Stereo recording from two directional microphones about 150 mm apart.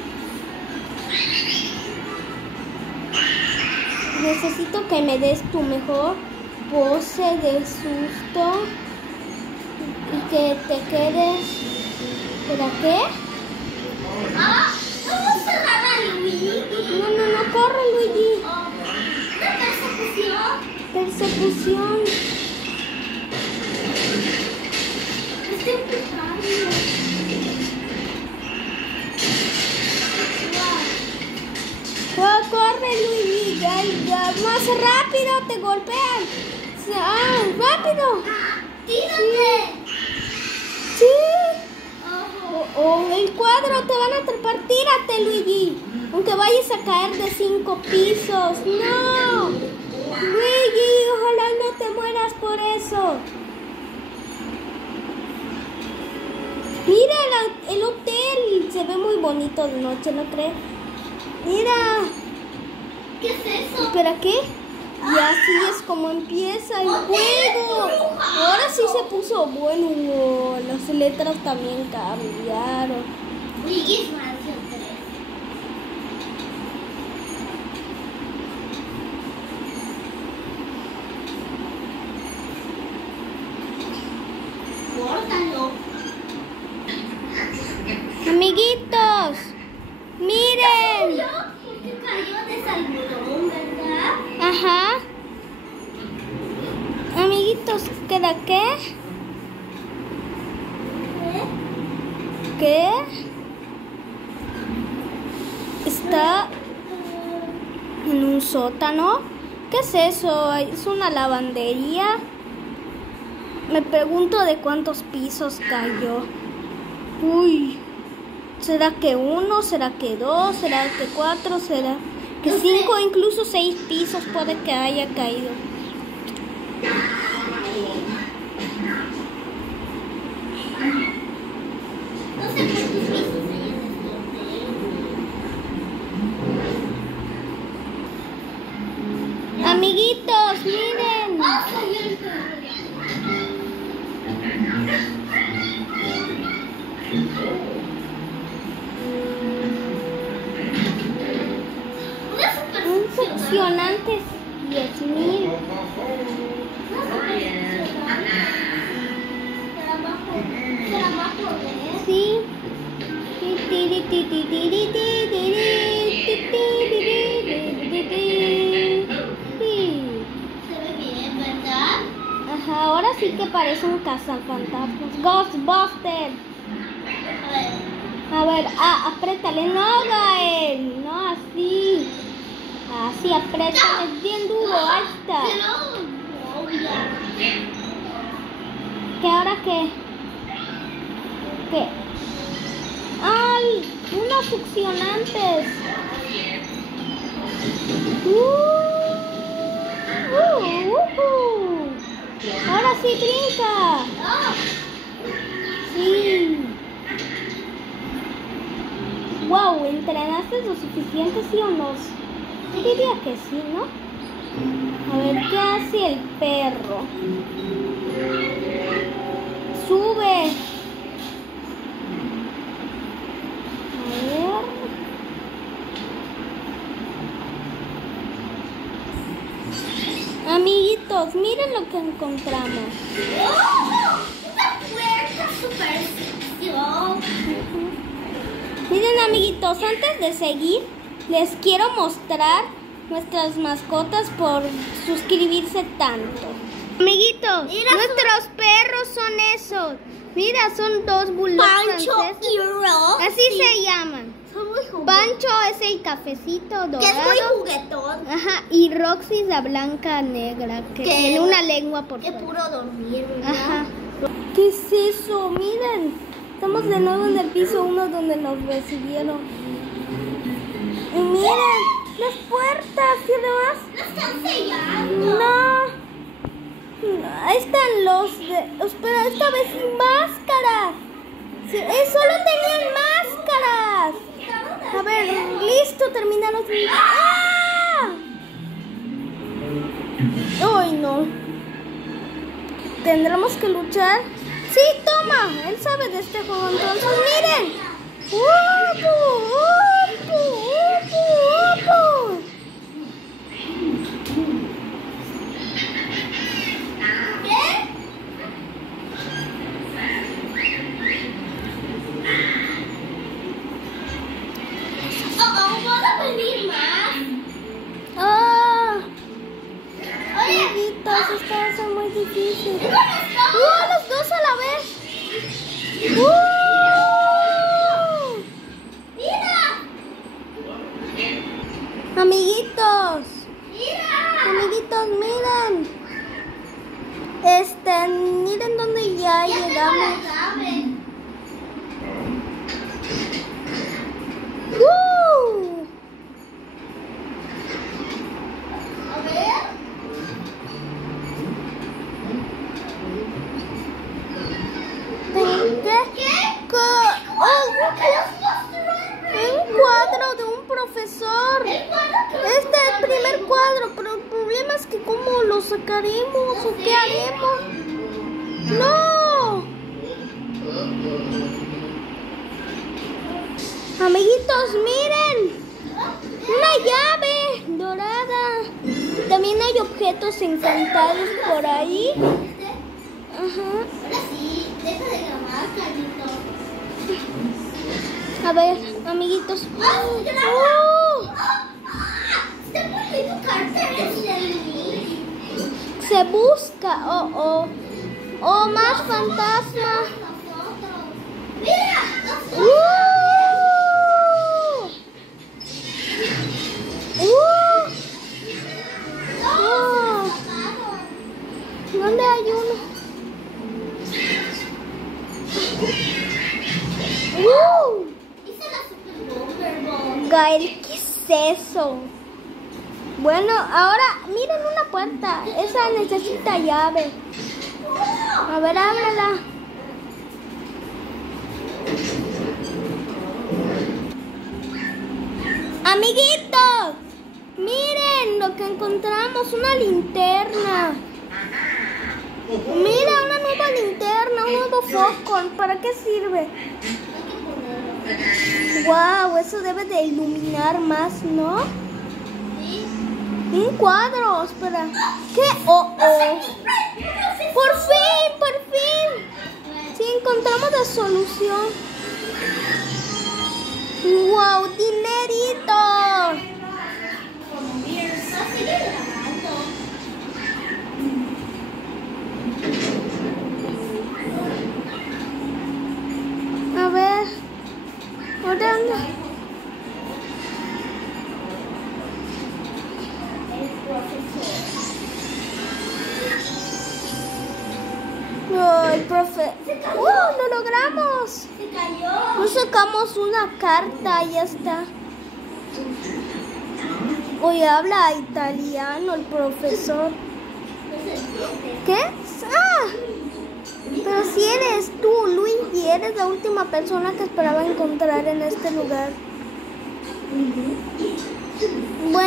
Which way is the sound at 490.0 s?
5° left (ahead or behind).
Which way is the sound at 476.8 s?
5° left (ahead or behind).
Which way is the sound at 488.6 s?
5° left (ahead or behind).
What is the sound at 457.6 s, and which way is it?
A woman's voice, centre (ahead or behind).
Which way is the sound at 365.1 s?
10° left (ahead or behind).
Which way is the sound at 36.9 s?
10° left (ahead or behind).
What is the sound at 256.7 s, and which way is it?
A child's voice, 15° left (ahead or behind).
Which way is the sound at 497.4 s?
Centre (ahead or behind).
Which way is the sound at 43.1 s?
5° left (ahead or behind).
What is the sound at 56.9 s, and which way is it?
A child's voice, 20° left (ahead or behind).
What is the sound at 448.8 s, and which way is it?
Music, 10° left (ahead or behind).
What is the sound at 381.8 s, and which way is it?
A child's voice, 10° left (ahead or behind).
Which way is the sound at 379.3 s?
5° left (ahead or behind).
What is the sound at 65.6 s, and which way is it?
A child's voice, 15° left (ahead or behind).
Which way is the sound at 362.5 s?
10° left (ahead or behind).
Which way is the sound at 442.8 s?
Centre (ahead or behind).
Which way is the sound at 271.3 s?
10° right (ahead or behind).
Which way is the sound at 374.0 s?
5° left (ahead or behind).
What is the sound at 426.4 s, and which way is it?
A child's voice, 5° left (ahead or behind).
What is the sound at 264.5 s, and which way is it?
A woman's voice, 10° right (ahead or behind).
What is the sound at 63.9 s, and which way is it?
A child's voice, 15° left (ahead or behind).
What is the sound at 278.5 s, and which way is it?
A woman's voice, 5° right (ahead or behind).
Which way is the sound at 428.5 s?
10° left (ahead or behind).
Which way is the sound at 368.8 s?
10° left (ahead or behind).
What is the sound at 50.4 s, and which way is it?
Child singing, 10° left (ahead or behind).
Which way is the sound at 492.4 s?
Centre (ahead or behind).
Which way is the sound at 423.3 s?
5° left (ahead or behind).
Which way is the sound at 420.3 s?
10° left (ahead or behind).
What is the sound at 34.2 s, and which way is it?
Child singing, 10° left (ahead or behind).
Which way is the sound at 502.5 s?
5° left (ahead or behind).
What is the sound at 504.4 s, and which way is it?
A child's voice, 5° left (ahead or behind).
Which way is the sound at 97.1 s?
Centre (ahead or behind).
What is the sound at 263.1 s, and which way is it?
A child's voice, 15° left (ahead or behind).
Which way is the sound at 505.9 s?
5° left (ahead or behind).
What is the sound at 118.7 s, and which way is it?
A woman's voice, centre (ahead or behind).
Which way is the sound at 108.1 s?
Centre (ahead or behind).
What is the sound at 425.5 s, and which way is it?
A child's voice, 10° right (ahead or behind).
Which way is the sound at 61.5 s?
15° left (ahead or behind).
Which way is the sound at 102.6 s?
Centre (ahead or behind).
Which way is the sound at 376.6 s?
5° left (ahead or behind).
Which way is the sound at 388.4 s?
5° left (ahead or behind).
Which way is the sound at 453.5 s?
5° left (ahead or behind).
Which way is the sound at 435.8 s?
5° left (ahead or behind).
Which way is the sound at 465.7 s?
5° left (ahead or behind).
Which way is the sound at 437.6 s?
5° left (ahead or behind).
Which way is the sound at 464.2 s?
5° left (ahead or behind).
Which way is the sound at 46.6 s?
10° left (ahead or behind).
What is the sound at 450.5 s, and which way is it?
A woman's voice, 5° left (ahead or behind).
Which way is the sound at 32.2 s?
10° left (ahead or behind).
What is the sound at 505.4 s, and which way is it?
A child's voice, 20° right (ahead or behind).